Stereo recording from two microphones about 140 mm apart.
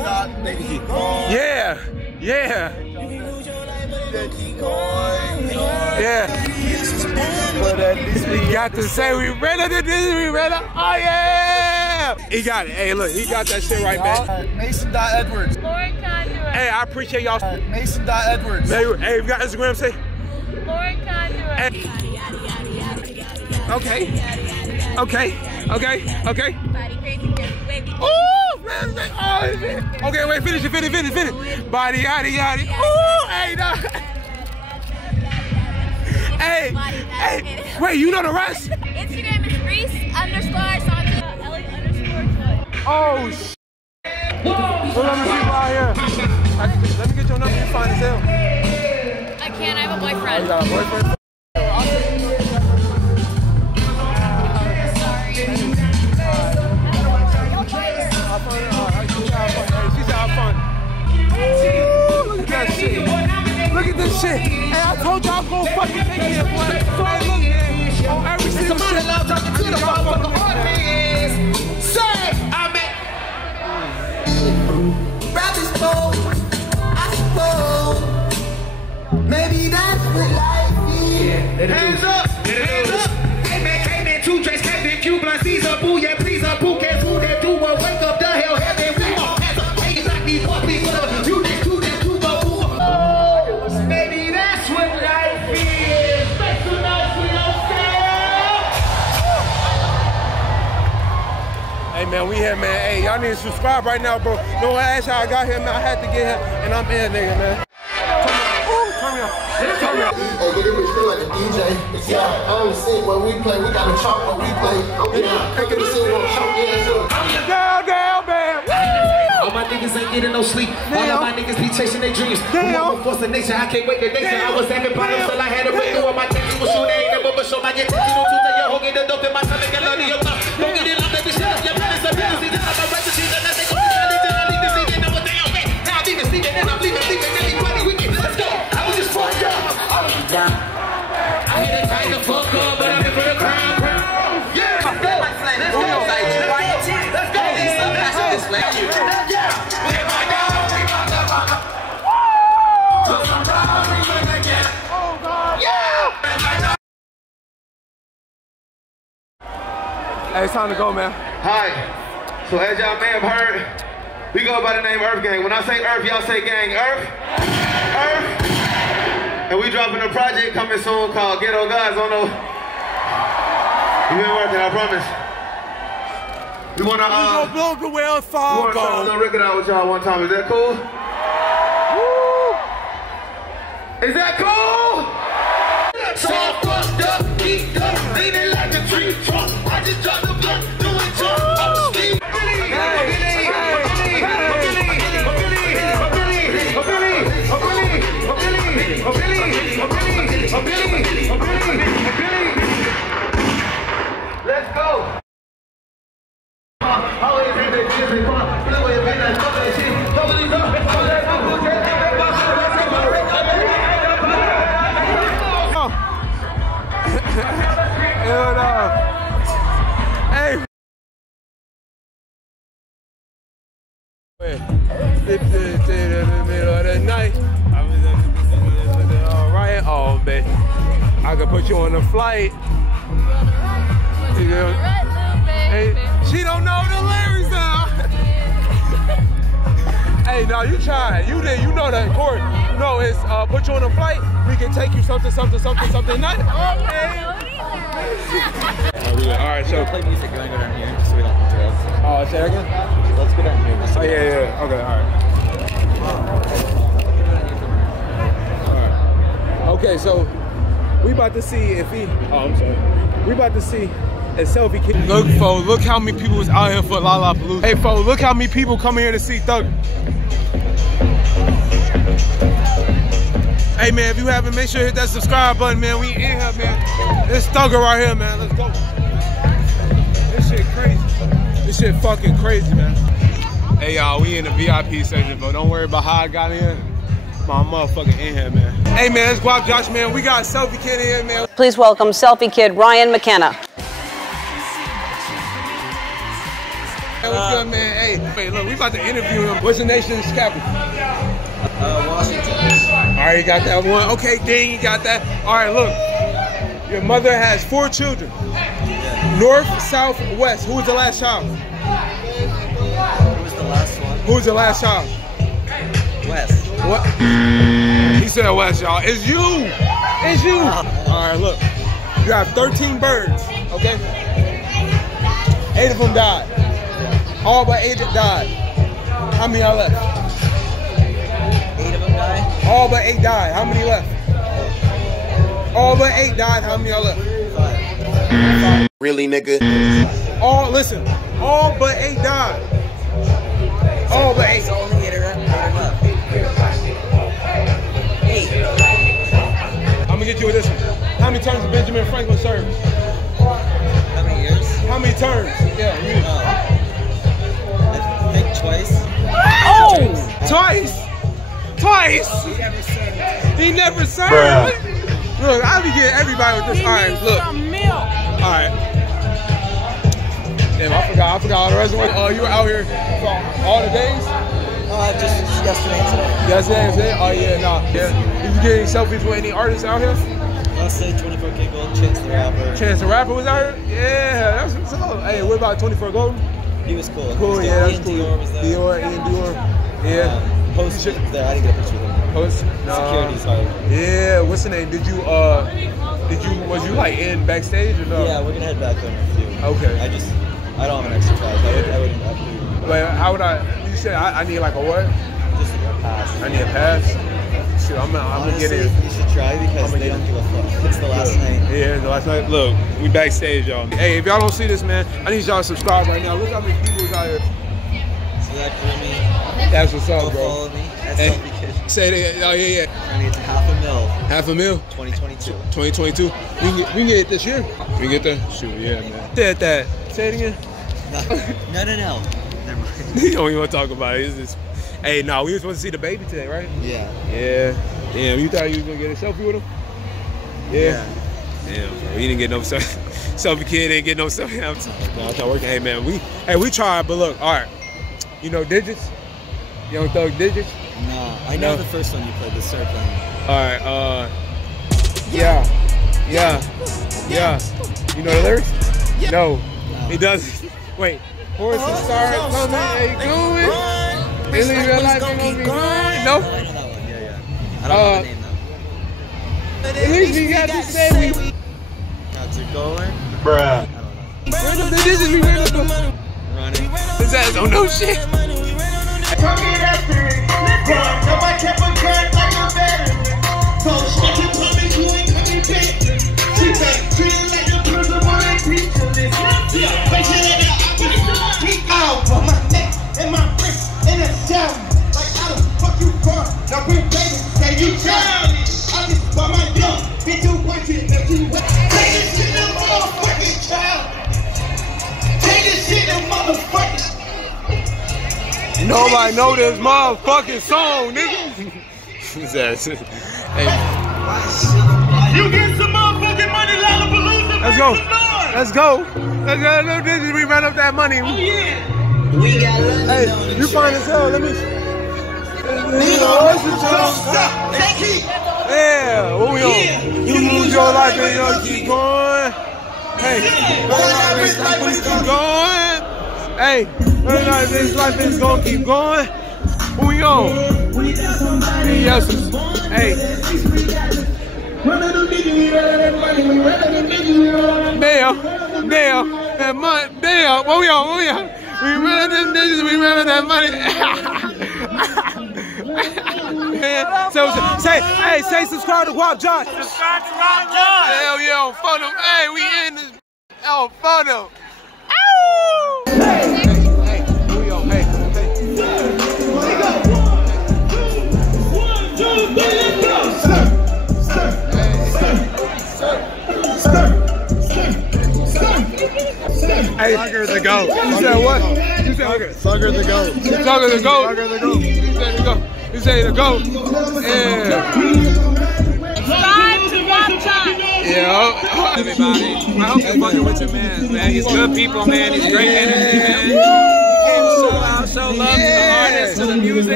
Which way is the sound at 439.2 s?
90° left.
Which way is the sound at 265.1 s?
Centre (ahead or behind).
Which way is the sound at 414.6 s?
10° right (ahead or behind).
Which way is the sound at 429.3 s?
5° right (ahead or behind).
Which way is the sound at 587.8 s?
10° left (ahead or behind).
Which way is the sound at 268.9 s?
15° right (ahead or behind).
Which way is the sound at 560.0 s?
25° right (ahead or behind).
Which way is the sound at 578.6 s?
90° right.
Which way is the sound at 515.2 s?
5° right (ahead or behind).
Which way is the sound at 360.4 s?
35° left (ahead or behind).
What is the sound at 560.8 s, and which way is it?
Speech, 35° right (ahead or behind).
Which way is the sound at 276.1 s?
15° right (ahead or behind).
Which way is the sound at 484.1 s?
50° right (ahead or behind).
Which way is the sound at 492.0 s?
5° right (ahead or behind).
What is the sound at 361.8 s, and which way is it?
Speech, 10° left (ahead or behind).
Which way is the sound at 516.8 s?
10° right (ahead or behind).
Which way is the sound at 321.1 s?
35° left (ahead or behind).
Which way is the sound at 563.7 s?
30° left (ahead or behind).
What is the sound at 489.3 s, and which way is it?
Music, 30° left (ahead or behind).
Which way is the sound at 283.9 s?
5° left (ahead or behind).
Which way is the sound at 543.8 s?
20° right (ahead or behind).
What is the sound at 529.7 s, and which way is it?
Music, 60° right (ahead or behind).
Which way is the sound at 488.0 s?
40° right (ahead or behind).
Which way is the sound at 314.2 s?
30° left (ahead or behind).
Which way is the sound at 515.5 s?
15° left (ahead or behind).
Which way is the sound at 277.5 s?
Centre (ahead or behind).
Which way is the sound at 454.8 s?
Centre (ahead or behind).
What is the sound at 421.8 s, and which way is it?
A man's voice, 70° left (ahead or behind).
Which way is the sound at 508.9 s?
25° right (ahead or behind).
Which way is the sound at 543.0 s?
25° right (ahead or behind).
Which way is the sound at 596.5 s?
20° left (ahead or behind).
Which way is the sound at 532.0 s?
10° left (ahead or behind).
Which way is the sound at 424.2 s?
85° left.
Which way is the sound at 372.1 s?
10° left (ahead or behind).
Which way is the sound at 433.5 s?
20° left (ahead or behind).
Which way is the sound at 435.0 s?
Centre (ahead or behind).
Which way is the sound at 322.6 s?
35° left (ahead or behind).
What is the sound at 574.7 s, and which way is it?
Music, 5° right (ahead or behind).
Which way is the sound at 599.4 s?
10° right (ahead or behind).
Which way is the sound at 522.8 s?
30° left (ahead or behind).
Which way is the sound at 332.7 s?
25° left (ahead or behind).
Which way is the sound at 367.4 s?
Centre (ahead or behind).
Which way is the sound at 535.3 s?
5° right (ahead or behind).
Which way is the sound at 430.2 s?
15° right (ahead or behind).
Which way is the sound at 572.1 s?
55° right (ahead or behind).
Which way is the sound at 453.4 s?
5° right (ahead or behind).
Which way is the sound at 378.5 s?
5° left (ahead or behind).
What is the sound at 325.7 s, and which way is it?
Speech, 30° left (ahead or behind).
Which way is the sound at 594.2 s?
5° right (ahead or behind).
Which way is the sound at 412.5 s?
Centre (ahead or behind).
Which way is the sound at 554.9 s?
15° right (ahead or behind).